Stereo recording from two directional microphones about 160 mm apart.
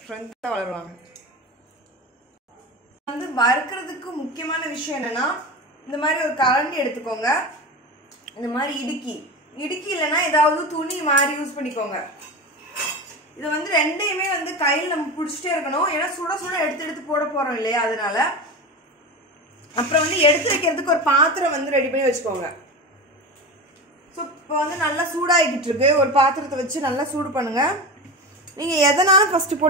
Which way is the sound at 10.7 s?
45° left (ahead or behind).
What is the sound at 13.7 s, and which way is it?
A woman's voice, 30° left (ahead or behind).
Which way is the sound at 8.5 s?
30° left (ahead or behind).